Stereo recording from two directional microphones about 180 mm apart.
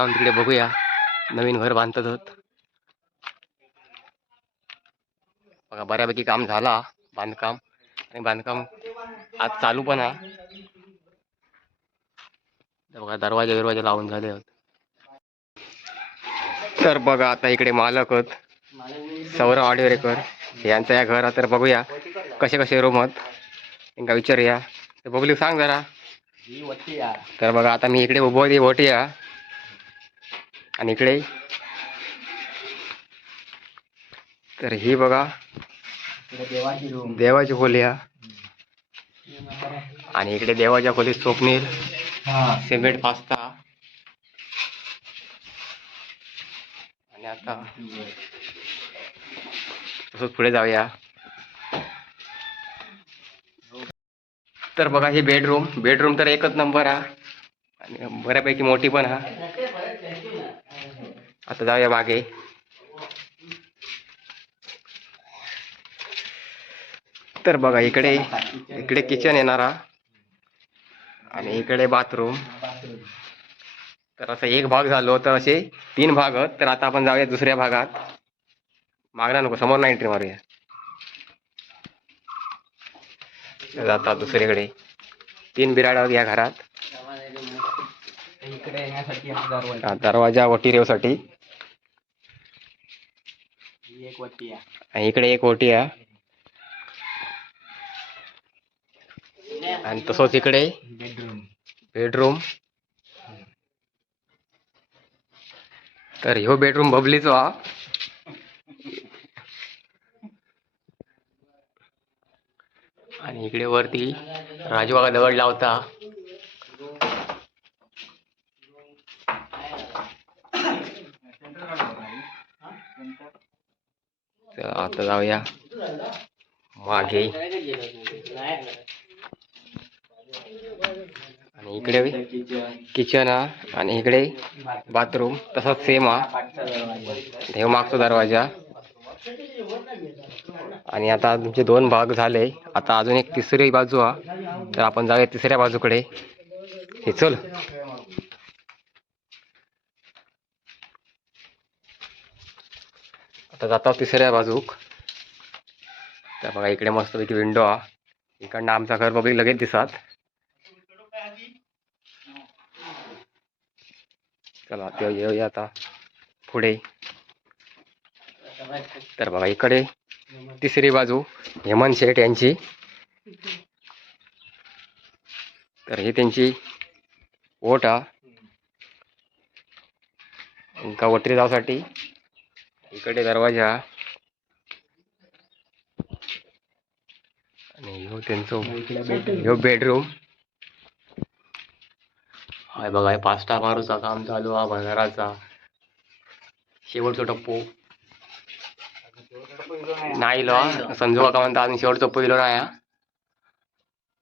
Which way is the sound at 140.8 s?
10° right (ahead or behind).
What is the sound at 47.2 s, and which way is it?
Speech, 15° right (ahead or behind).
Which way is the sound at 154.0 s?
20° right (ahead or behind).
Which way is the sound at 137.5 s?
10° right (ahead or behind).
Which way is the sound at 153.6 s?
10° right (ahead or behind).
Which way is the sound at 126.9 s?
5° right (ahead or behind).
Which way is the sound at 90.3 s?
25° right (ahead or behind).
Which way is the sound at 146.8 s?
15° right (ahead or behind).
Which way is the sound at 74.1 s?
5° right (ahead or behind).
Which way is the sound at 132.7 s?
30° right (ahead or behind).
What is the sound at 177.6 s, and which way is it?
Speech, 15° right (ahead or behind).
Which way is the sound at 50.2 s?
5° right (ahead or behind).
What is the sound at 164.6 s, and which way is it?
Speech, 10° right (ahead or behind).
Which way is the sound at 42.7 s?
30° right (ahead or behind).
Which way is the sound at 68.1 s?
Centre (ahead or behind).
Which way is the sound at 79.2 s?
10° right (ahead or behind).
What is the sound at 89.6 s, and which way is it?
A man's voice, 10° right (ahead or behind).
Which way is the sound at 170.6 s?
25° right (ahead or behind).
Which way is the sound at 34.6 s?
10° right (ahead or behind).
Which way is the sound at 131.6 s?
5° right (ahead or behind).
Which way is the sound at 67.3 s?
5° right (ahead or behind).